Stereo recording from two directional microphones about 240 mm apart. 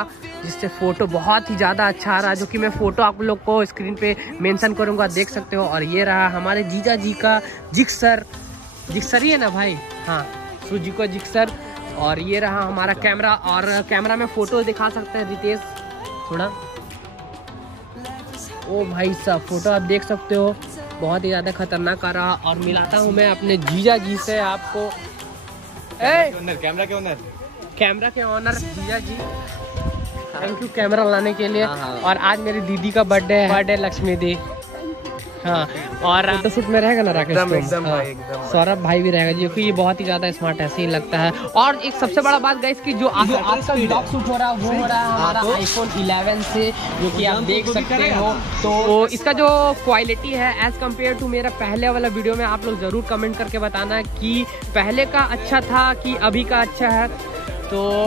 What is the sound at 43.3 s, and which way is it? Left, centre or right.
Speech, right.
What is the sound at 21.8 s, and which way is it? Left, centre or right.
Speech, centre.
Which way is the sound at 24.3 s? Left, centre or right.
Centre.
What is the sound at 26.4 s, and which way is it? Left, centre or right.
Speech, right.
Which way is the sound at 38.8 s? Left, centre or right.
Centre.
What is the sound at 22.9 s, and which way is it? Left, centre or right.
Speech, right.